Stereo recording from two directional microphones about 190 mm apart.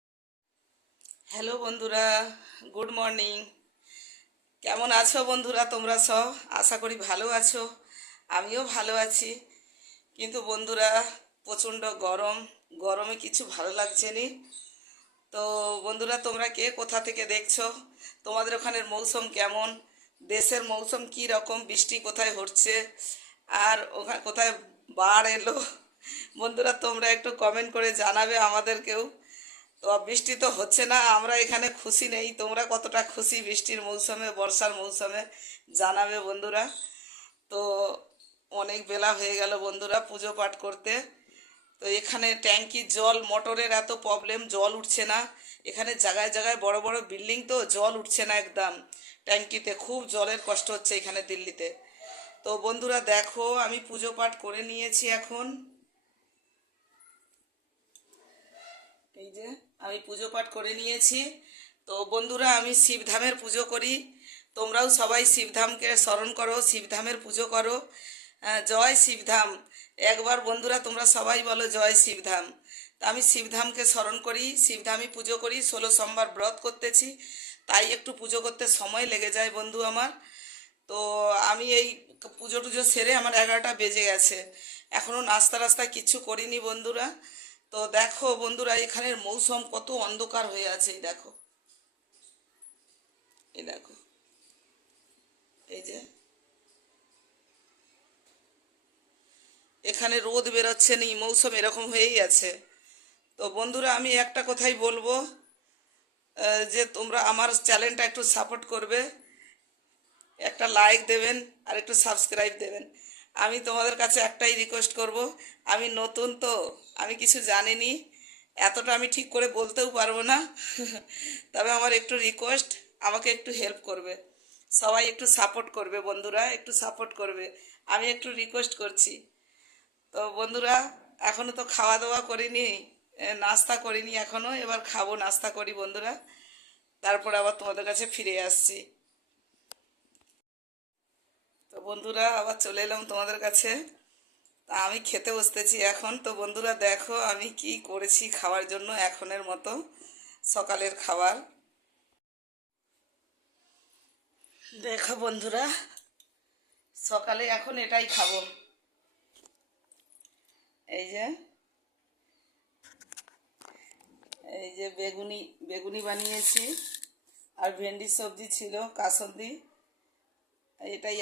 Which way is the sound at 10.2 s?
5° right (ahead or behind).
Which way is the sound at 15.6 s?
15° right (ahead or behind).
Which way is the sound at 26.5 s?
10° right (ahead or behind).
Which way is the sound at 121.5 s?
5° right (ahead or behind).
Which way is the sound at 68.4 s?
5° right (ahead or behind).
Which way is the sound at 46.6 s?
15° right (ahead or behind).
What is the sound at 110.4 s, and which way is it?
Speech, 10° right (ahead or behind).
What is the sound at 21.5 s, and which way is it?
A man's voice, 10° right (ahead or behind).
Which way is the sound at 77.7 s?
15° right (ahead or behind).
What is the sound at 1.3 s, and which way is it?
A woman's voice, 15° right (ahead or behind).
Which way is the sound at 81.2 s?
10° right (ahead or behind).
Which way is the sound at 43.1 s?
10° right (ahead or behind).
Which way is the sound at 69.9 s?
15° right (ahead or behind).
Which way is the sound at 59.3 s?
20° right (ahead or behind).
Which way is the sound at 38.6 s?
10° right (ahead or behind).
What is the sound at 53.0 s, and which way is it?
Speech, 15° right (ahead or behind).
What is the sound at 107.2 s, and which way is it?
Speech, 15° right (ahead or behind).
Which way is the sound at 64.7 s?
5° right (ahead or behind).